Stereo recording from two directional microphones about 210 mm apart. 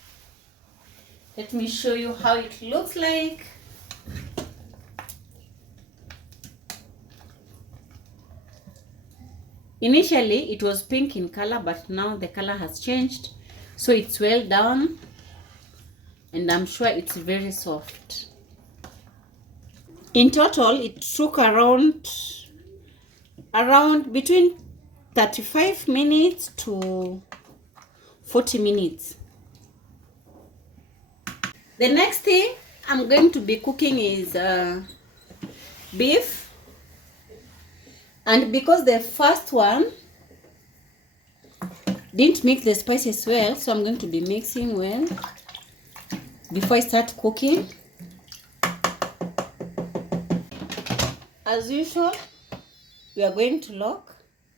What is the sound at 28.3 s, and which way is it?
Speech, 35° left (ahead or behind).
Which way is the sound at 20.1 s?
35° left (ahead or behind).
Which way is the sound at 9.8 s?
50° left (ahead or behind).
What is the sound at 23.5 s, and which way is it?
Speech, 30° left (ahead or behind).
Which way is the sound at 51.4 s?
45° right (ahead or behind).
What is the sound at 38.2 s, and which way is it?
Speech, 20° left (ahead or behind).